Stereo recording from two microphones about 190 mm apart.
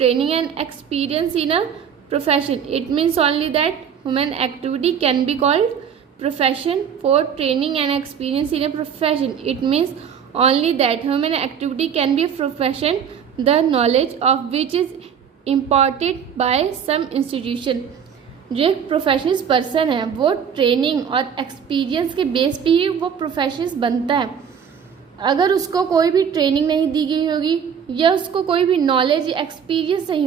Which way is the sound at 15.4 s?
35° right (ahead or behind).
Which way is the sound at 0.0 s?
30° right (ahead or behind).